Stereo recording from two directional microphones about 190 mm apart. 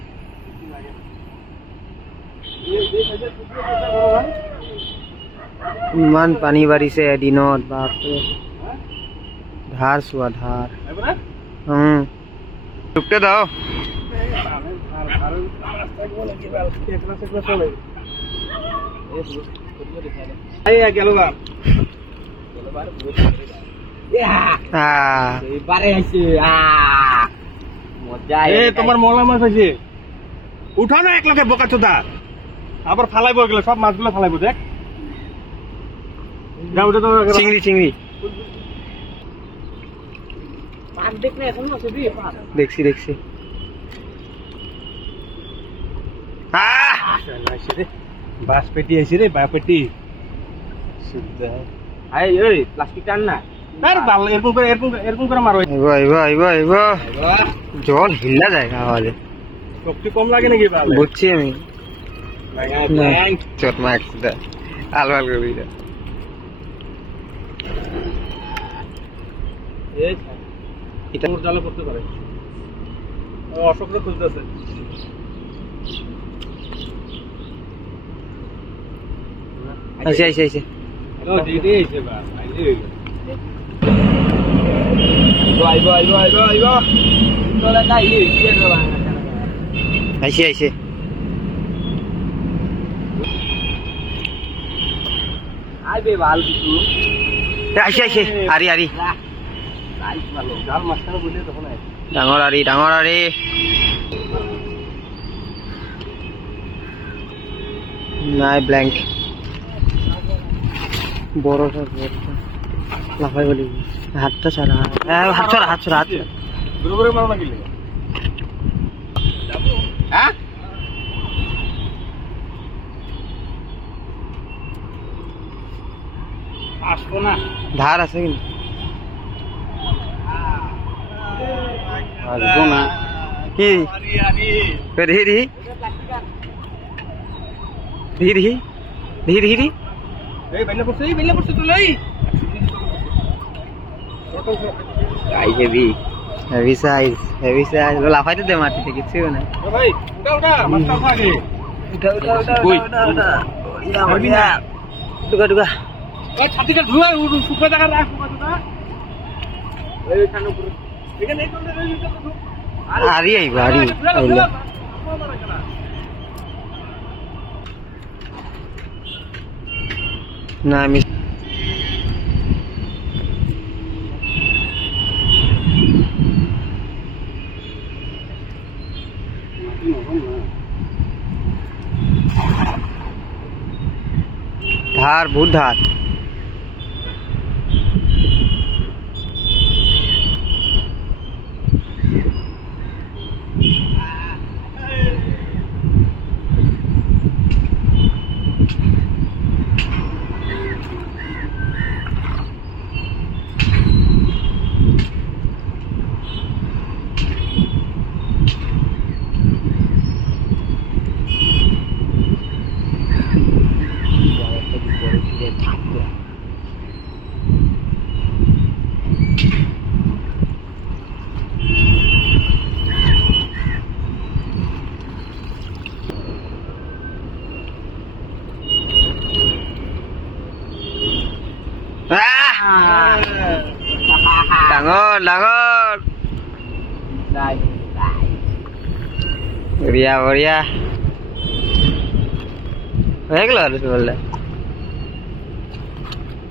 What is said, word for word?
ইমান পানী বাঢ়িছে এদিনত, বাপৰে। ধাৰ চোৱা ধাৰ। টুকতে দাও তোমার মলা মাছ আছে, উঠাও না একলাকে বোকা চোদা, আবার ফালাইব গেলে সব মাছগুলো ফালাইব। দেখ চিংড়ি চিংড়ি দেখছি দেখছি। বাস পেটি আইসি রে, বা পেটি প্লাস্টিক টান না, এরকম করে এরকম এরকম করে মারো। জল হিল্লা যায় আওয়াজে, শক্তি কম লাগে নাকি? বুঝছি আমি, চট মাছ আলু আলু করবি। এটা মোর জালে করতে পারে, অশোকরা খুঁজতেছে। আচ্ছা আচ্ছা আচ্ছা ও দিদি এসে বা আইলে আইবো আইবো আইবো আইবো তোরা কাইলে এসে রে বা আইছে আইছে। আইবে ভাল কিছু আইছে আইছে। আরি আরি ডাঙৰ আৰি ডাঙৰ আৰি। নাই ব্লেংক বড় লাফাই বলি হাতটা ছাড়া, হাত ছড়া হাত ছড়া হাত ধার আছে কিন্তু কি ধীরি ধীরি ধীরি ধীরি হেভি সাইজ হেভি সাইজ লাফাইতে দে মাটিতে কিছু না। আরি আইব আরি আইলে না আমি ধার বহুত ধার। ডাঙৰ ডাঙৰ বঢ়িয়া বঢ়িয়া হৈ গ'ল আৰু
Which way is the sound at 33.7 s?
20° right (ahead or behind).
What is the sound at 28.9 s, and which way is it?
Speech, 30° right (ahead or behind).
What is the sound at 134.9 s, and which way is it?
A man's voice, 10° left (ahead or behind).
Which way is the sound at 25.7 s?
35° right (ahead or behind).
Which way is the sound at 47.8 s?
50° right (ahead or behind).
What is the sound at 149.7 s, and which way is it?
Speech, 30° left (ahead or behind).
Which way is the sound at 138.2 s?
10° left (ahead or behind).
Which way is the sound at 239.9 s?
Centre (ahead or behind).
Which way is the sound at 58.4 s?
10° left (ahead or behind).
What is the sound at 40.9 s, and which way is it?
Speech, 45° right (ahead or behind).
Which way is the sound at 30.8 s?
45° right (ahead or behind).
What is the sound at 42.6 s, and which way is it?
Speech, 5° left (ahead or behind).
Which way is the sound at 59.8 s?
50° right (ahead or behind).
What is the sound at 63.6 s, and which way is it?
Speech, 10° left (ahead or behind).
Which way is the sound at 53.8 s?
35° right (ahead or behind).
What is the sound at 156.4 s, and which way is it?
Speech, 40° left (ahead or behind).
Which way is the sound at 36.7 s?
15° right (ahead or behind).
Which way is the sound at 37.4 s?
15° left (ahead or behind).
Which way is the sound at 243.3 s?
Centre (ahead or behind).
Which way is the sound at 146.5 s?
10° left (ahead or behind).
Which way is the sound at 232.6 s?
65° left (ahead or behind).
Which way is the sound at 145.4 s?
55° left (ahead or behind).